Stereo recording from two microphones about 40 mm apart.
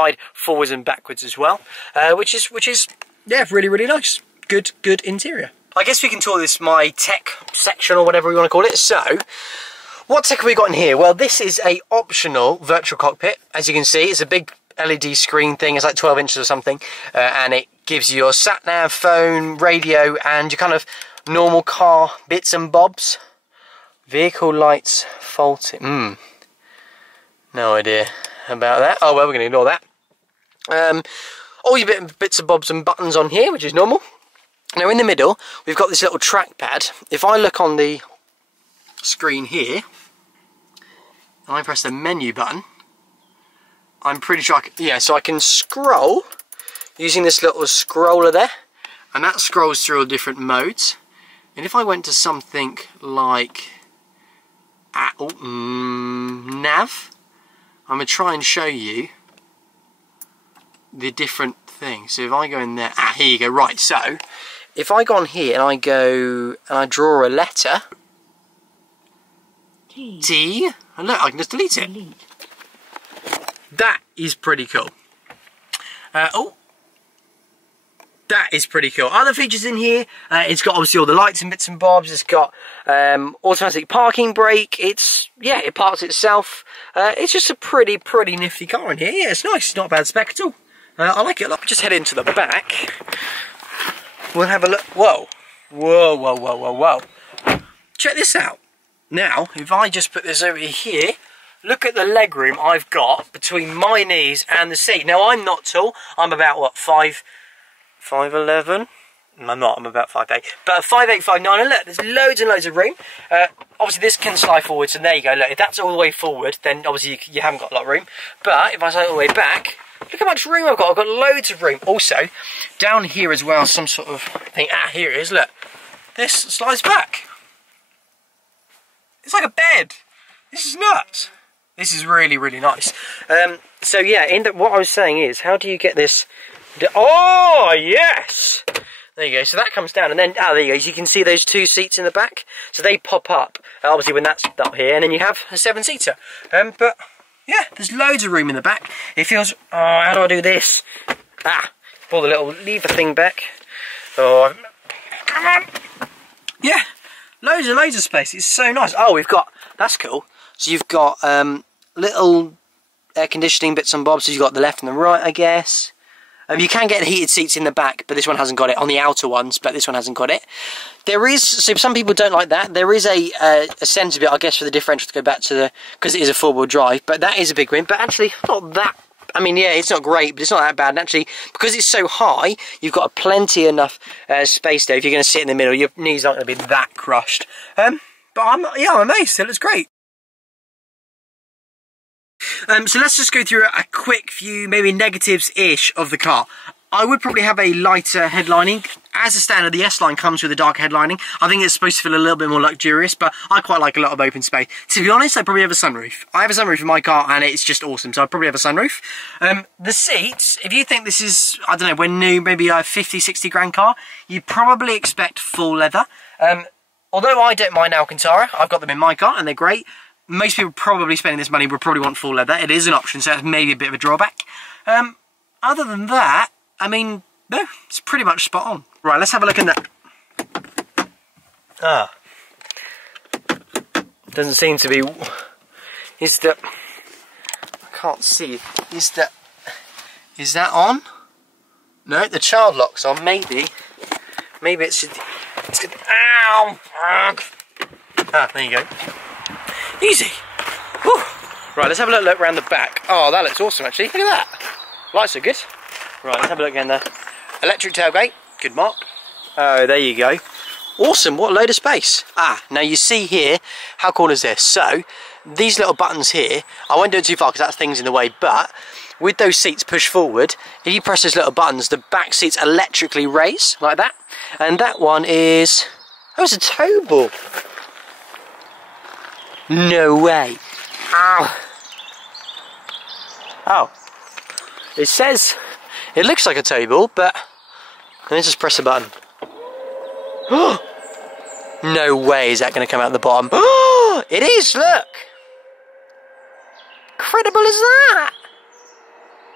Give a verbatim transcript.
forwards and backwards as well, uh, which is which is yeah really really nice. Good good interior. I guess we can call this my tech section or whatever we want to call it. So what tech have we got in here? Well, this is a optional virtual cockpit. As you can see, it's a big L E D screen thing. It's like twelve inches or something, uh, and it gives you your sat nav, phone, radio, and your kind of normal car bits and bobs. Vehicle lights faulty. Hmm. No idea about that. Oh well, we're going to ignore that. Um, all your bit, bits and bobs and buttons on here, which is normal. Now in the middle, we've got this little trackpad. If I look on the screen here, and I press the menu button, I'm pretty sure I can, yeah, so I can scroll using this little scroller there, and that scrolls through all different modes. And if I went to something like uh, oh, mm, nav, I'm going to try and show you the different things. So if I go in there, ah, here you go, right, so if I go on here and I go and I draw a letter, T, T and look, I can just delete it. Delete. That is pretty cool. Uh, oh, that is pretty cool. Other features in here, uh, it's got obviously all the lights and bits and bobs. It's got um, automatic parking brake. It's, yeah, it parks itself. Uh, it's just a pretty, pretty nifty car in here. Yeah, it's nice. It's not a bad spec at all. Uh, I like it a lot. Just head into the back. We'll have a look. Whoa. Whoa, whoa, whoa, whoa, whoa. Check this out. Now, if I just put this over here, look at the legroom I've got between my knees and the seat. Now, I'm not tall. I'm about, what, five, five eleven? I'm not. I'm about five eight. But five eight, five nine, and look, there's loads and loads of room. Uh, obviously, this can slide forwards, and there you go. Look, if that's all the way forward, then obviously you, you haven't got a lot of room. But if I slide all the way back, look how much room I've got. I've got loads of room. Also, down here as well, some sort of thing. Ah, here it is. Look, this slides back. It's like a bed. This is nuts. This is really, really nice. Um, so yeah, in the, what I was saying is, how do you get this? Oh yes. There you go. So that comes down, and then ah, there you go. As you can see, those two seats in the back. So they pop up. Obviously, when that's up here, and then you have a seven-seater. Um, but yeah, there's loads of room in the back. It feels. Oh, how do I do this? Ah, pull the little lever thing back. Oh, come on. Yeah, loads and loads of space. It's so nice. Oh, we've got. That's cool. So you've got um, little air conditioning bits and bobs. So you've got the left and the right, I guess. Um, you can get heated seats in the back, but this one hasn't got it. On the outer ones, but this one hasn't got it. There is, so some people don't like that. There is a, uh, a sensor bit, I guess, for the differential to go back to the, because it is a four-wheel drive, but that is a big win. But actually, not that, I mean, yeah, it's not great, but it's not that bad. And actually, because it's so high, you've got plenty enough uh, space there. If you're going to sit in the middle, your knees aren't going to be that crushed. Um, but I'm, yeah, I'm amazed. It looks great. Um, so let's just go through a quick few, maybe negatives-ish of the car. I would probably have a lighter headlining. As a standard, the S-Line comes with a darker headlining. I think it's supposed to feel a little bit more luxurious, but I quite like a lot of open space. To be honest, I probably have a sunroof. I have a sunroof in my car, and it's just awesome, so I'd probably have a sunroof. Um, the seats, if you think this is, I don't know, we're new, maybe a fifty, sixty grand car, you probably expect full leather. Um, although I don't mind Alcantara, I've got them in my car, and they're great. Most people probably spending this money would probably want full leather. It is an option, so that's maybe a bit of a drawback. Um, other than that, I mean, no, it's pretty much spot on. Right, let's have a look in that. Ah. Doesn't seem to be... Is that... I can't see. Is that... Is that on? No, the child lock's on. Maybe. Maybe it's... it's ow! Ah, there you go. Easy. Whew. Right, let's have a look, look around the back. Oh, that looks awesome, actually. Look at that. Lights are good. Right, let's have a look again there. Electric tailgate. Good mark. Oh, there you go. Awesome. What a load of space. Ah, now you see here, how cool is this? So, these little buttons here, I won't do it too far because that thing's in the way, but with those seats pushed forward, if you press those little buttons, the back seats electrically raise, like that. And that one is... Oh, it's a tow ball. No way. Ow. Oh. It says, it looks like a tow ball, but let me just press a button. No way is that going to come out the bottom. It is, look. Incredible as that.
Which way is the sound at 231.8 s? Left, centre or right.
Centre.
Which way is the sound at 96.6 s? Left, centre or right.
Centre.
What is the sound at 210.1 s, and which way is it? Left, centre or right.
Speech, left.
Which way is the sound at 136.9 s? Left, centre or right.
Left.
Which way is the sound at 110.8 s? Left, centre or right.
Right.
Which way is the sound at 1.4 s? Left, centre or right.
Centre.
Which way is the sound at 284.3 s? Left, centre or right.
Centre.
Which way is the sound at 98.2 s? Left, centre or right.
Centre.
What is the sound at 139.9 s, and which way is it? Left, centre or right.
Speech, left.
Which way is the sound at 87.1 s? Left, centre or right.
Left.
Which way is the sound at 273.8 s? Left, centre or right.
Centre.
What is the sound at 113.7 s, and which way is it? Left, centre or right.
Speech, right.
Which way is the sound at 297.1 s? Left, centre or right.
Left.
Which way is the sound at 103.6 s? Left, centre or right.
Centre.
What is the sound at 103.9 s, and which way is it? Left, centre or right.
Speech, right.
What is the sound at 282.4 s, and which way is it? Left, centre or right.
Bird, centre.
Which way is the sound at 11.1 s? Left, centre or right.
Left.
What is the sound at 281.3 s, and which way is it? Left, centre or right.
Speech, left.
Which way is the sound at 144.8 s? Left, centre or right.
Left.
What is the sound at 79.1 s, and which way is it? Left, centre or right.
A woman's voice, centre.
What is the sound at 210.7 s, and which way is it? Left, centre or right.
Speech, centre.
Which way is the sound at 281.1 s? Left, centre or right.
Left.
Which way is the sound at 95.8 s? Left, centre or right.
Centre.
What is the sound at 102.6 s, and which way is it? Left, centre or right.
Speech, right.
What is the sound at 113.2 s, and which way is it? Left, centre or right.
Speech, centre.